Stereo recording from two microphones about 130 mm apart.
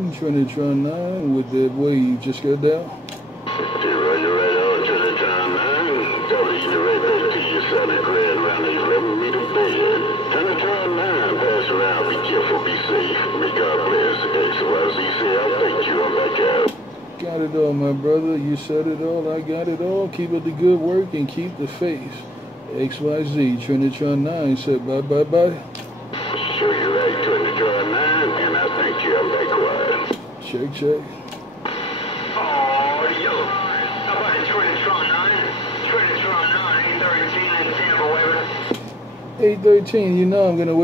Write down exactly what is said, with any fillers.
twenty trying nine with the wave just got down. Roger, right on to the town nine. W direct back to your solid grad around the eleven meter bed. Turn the town nine, pass around, be careful, be safe. May God bless. X Y Z say I thank you, I'm back out. Got it all, my brother. You said it all, I got it all. Keep up the good work and keep the faith. X Y Z, Trinitron nine said bye bye bye. Sure you're right, Trinitron nine, and I thank you, I'm back quiet. Check, check. Oh, yo. How about it, Trinitron nine? Trinitron nine, eight thirteen in Tampa, Weber. eight thirteen, you know I'm gonna wait.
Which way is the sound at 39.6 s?
30° right (ahead or behind).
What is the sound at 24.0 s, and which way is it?
Speech, 40° right (ahead or behind).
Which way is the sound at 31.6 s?
45° left (ahead or behind).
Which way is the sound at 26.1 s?
40° left (ahead or behind).